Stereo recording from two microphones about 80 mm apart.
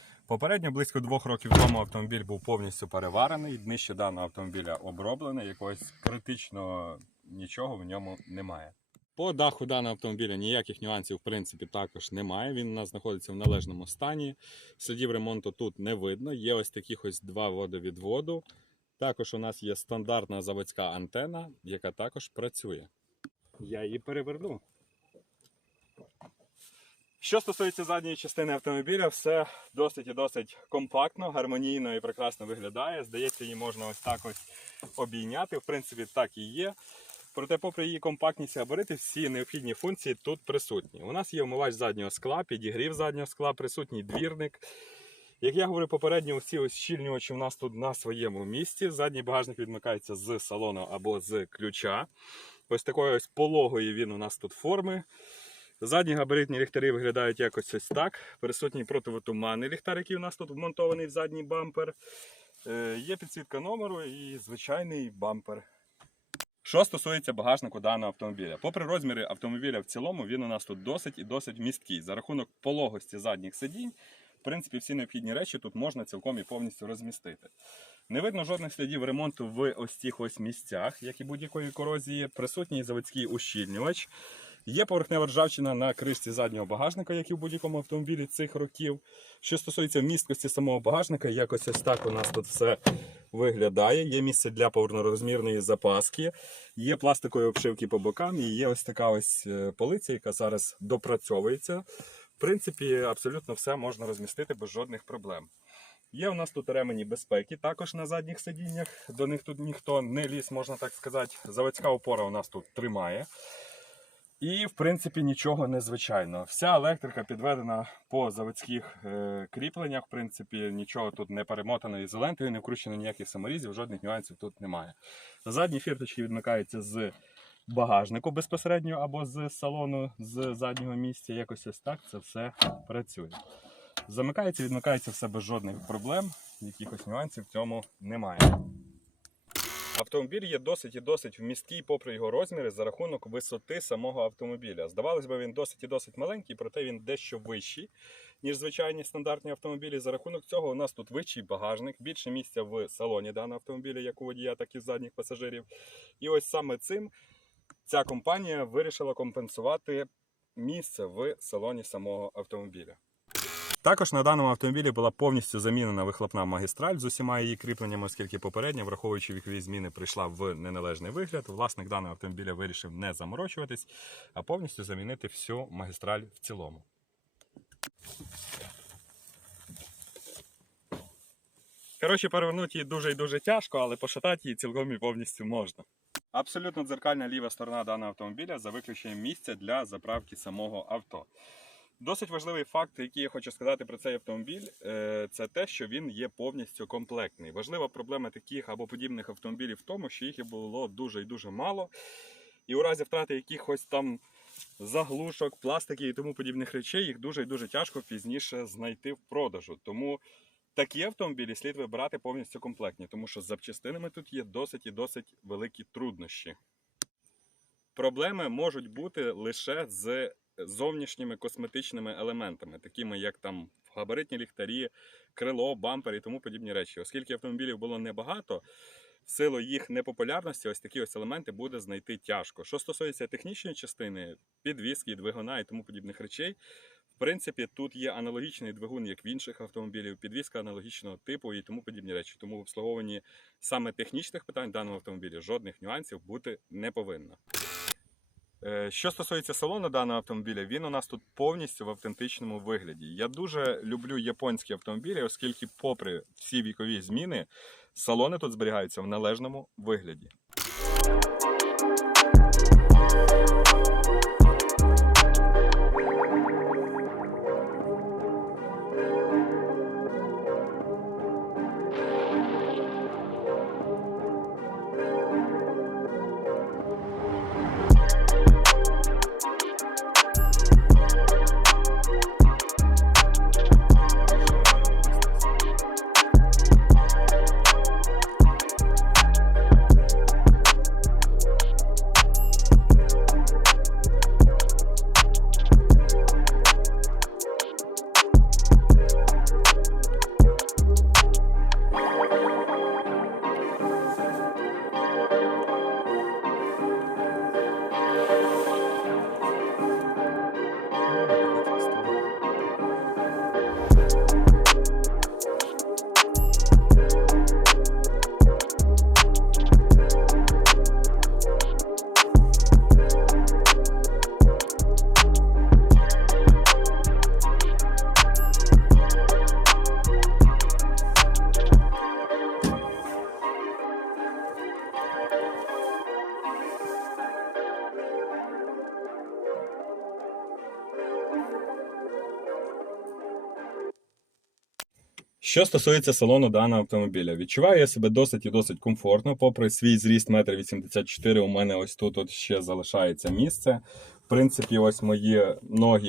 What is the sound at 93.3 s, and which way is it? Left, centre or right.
Speech, right.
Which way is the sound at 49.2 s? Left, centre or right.
Right.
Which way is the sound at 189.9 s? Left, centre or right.
Centre.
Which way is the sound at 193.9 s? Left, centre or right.
Right.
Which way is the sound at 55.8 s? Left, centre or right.
Centre.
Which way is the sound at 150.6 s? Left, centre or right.
Right.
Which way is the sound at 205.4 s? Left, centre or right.
Centre.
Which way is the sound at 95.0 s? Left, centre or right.
Right.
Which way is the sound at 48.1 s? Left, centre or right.
Right.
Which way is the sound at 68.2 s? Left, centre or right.
Right.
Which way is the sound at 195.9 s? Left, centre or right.
Left.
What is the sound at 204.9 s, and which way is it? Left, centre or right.
Speech, centre.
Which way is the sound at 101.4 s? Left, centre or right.
Right.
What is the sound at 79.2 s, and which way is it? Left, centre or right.
Speech, centre.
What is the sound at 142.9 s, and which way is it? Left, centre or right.
Speech, centre.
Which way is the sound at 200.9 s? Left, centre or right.
Left.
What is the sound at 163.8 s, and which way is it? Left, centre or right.
Speech, right.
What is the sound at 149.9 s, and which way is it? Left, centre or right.
Speech, right.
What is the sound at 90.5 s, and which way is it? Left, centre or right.
Speech, right.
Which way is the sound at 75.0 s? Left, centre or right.
Right.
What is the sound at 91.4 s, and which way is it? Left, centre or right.
Speech, right.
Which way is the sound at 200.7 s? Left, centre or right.
Centre.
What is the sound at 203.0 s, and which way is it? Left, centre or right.
Speech, left.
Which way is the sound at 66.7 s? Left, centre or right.
Right.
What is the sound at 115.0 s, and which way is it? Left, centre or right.
Speech, right.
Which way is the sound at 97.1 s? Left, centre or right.
Right.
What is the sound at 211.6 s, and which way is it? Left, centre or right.
Speech, centre.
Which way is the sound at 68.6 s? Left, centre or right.
Centre.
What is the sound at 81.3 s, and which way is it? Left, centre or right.
Speech, right.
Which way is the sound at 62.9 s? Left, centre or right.
Centre.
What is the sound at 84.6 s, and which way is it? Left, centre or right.
Speech, right.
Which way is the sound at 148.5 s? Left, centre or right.
Right.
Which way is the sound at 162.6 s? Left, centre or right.
Right.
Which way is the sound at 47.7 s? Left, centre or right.
Centre.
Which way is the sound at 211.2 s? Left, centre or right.
Centre.